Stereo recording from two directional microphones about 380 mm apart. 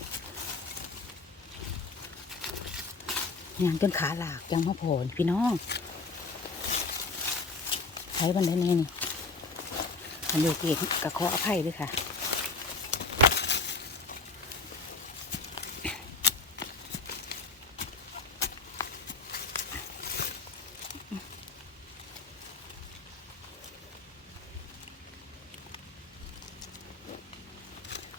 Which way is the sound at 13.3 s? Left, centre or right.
Left.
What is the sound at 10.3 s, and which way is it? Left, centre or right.
Speech, centre.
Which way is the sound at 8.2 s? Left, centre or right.
Centre.